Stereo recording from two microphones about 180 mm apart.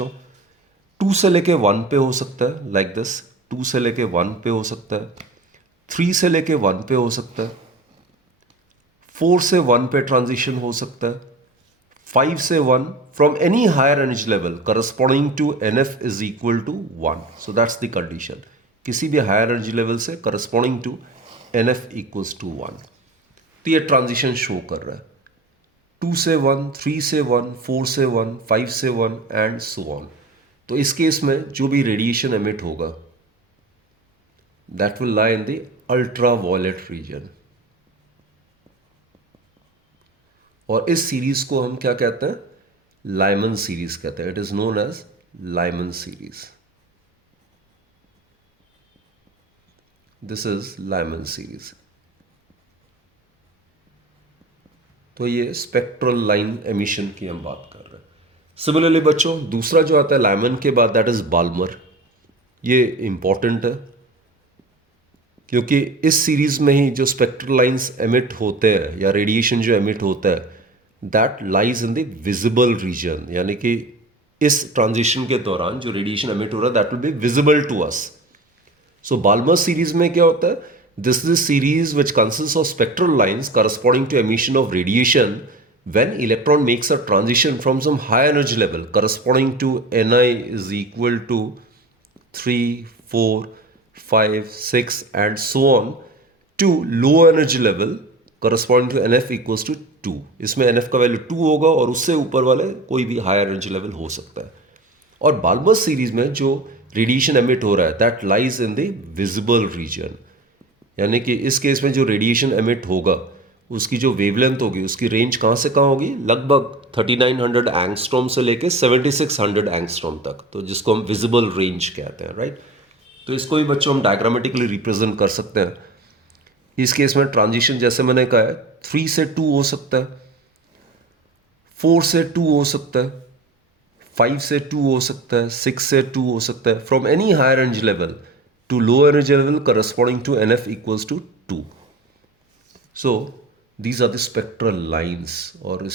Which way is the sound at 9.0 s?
45° right (ahead or behind).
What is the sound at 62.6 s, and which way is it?
Speech, 50° right (ahead or behind).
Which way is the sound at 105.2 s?
45° right (ahead or behind).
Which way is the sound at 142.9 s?
50° right (ahead or behind).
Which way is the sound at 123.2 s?
30° right (ahead or behind).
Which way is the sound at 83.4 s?
50° right (ahead or behind).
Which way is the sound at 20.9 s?
50° right (ahead or behind).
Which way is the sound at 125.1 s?
50° right (ahead or behind).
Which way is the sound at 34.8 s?
55° right (ahead or behind).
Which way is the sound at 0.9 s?
40° right (ahead or behind).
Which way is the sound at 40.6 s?
55° right (ahead or behind).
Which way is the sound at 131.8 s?
60° right (ahead or behind).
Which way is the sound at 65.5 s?
50° right (ahead or behind).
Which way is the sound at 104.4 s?
40° right (ahead or behind).